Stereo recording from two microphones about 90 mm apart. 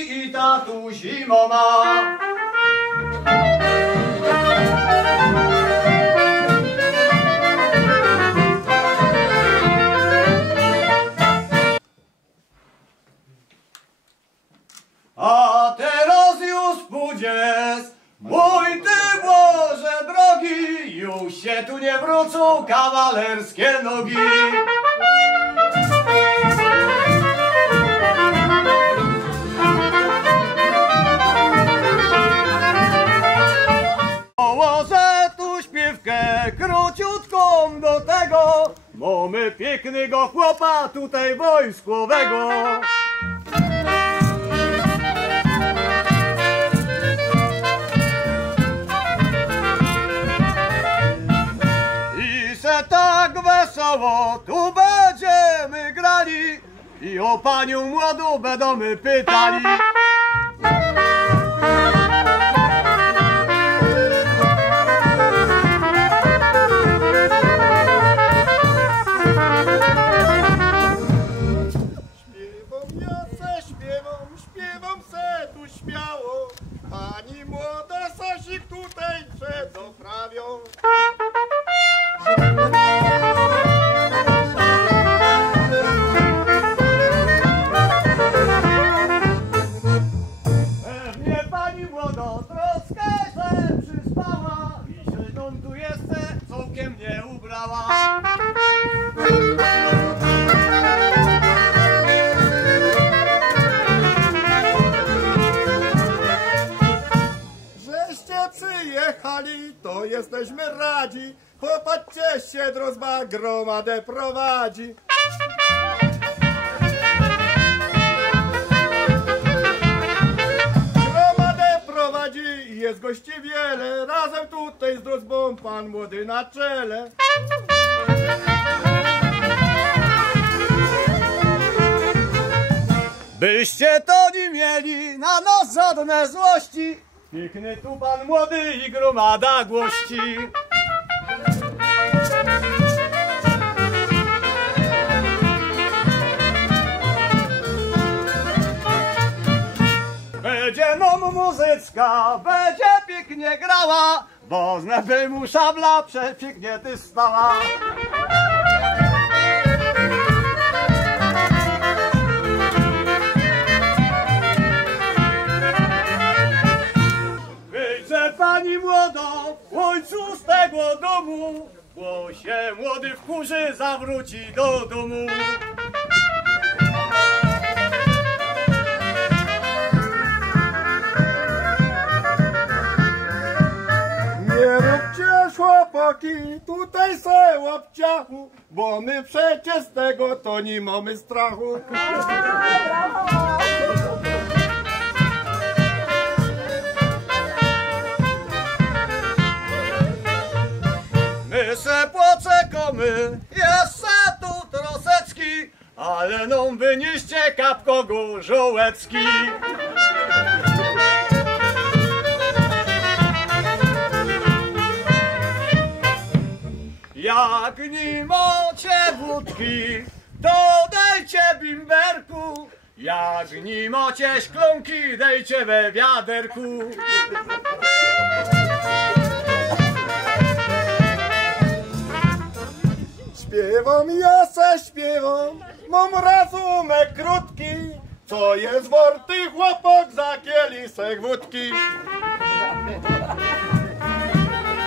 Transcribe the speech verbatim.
I tatu zima ma. A teraz już pójdziesz, mój ty Boże drogi, już się tu nie wrócą kawalerskie nogi. Położę tu śpiewkę króciutką do tego, mamy pięknego chłopa tutaj wojskowego. Tak wesoło tu będziemy grali i o panią młodą będą my pytali. Śpiewam ja se śpiewam, śpiewam se tu śmiało, pani młoda Sasik tutaj przed oprawią. Pewnie pani młodo troskę se przyspała i się tu jeszcze całkiem nie ubrała. Żeście przyjechali, to jesteśmy radzi. Popatrzcie się, drozba gromadę prowadzi. Gromadę prowadzi, jest gości wiele, razem tutaj z drozbą pan młody na czele. Byście to nie mieli na nos żadne złości, piękny tu pan młody i gromada głości. Będzie nam muzyczka, będzie pięknie grała, bo z neby mu szabla przepięknie ty stała. Wyjdźże pani młodo, ojcu z tego domu, bo się młody wkurzy, zawróci do domu. Nie róbcie chłopaki tutaj se łapciachu, bo my przecież z tego to nie mamy strachu. My se poczekamy jeszcze tu troseczki, ale nam wynieście kapko gorzołecki. Jak nie macie wódki, to dajcie bimberku. Jak nie macie szklonki, dajcie we wiaderku. Śpiewam ja se śpiewam, mam rozumek krótki, co jest warty chłopak za kielisek wódki.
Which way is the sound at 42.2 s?
15° right (ahead or behind).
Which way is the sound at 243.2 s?
30° right (ahead or behind).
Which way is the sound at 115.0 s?
15° right (ahead or behind).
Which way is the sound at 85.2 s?
30° left (ahead or behind).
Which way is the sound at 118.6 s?
10° right (ahead or behind).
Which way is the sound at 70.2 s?
Centre (ahead or behind).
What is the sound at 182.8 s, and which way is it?
Music, 40° left (ahead or behind).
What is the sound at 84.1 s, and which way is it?
Music, 35° right (ahead or behind).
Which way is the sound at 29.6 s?
Centre (ahead or behind).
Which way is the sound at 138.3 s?
25° right (ahead or behind).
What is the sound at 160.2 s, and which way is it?
Music, 10° left (ahead or behind).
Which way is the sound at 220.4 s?
20° right (ahead or behind).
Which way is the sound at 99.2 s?
45° right (ahead or behind).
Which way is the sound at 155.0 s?
20° right (ahead or behind).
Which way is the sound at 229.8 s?
5° left (ahead or behind).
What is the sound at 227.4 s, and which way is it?
Trumpet, 5° left (ahead or behind).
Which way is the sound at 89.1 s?
30° left (ahead or behind).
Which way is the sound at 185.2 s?
35° right (ahead or behind).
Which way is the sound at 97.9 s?
40° right (ahead or behind).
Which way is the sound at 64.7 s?
30° right (ahead or behind).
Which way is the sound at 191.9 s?
Centre (ahead or behind).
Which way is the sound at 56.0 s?
10° left (ahead or behind).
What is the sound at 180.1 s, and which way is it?
Music, 35° left (ahead or behind).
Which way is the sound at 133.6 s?
30° right (ahead or behind).